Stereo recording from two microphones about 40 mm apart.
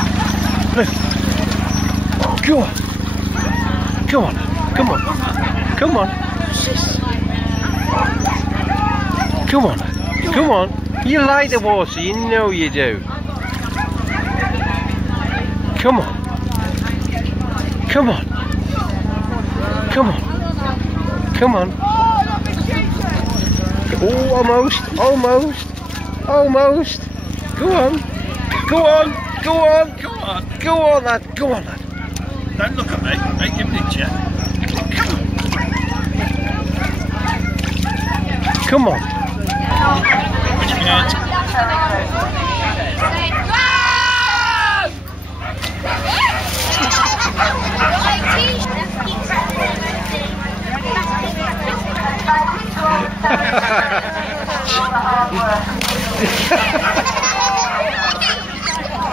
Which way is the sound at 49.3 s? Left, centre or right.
Centre.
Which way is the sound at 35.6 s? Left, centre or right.
Left.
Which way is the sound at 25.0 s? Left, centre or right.
Left.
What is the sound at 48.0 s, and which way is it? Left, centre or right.
Bow-wow, centre.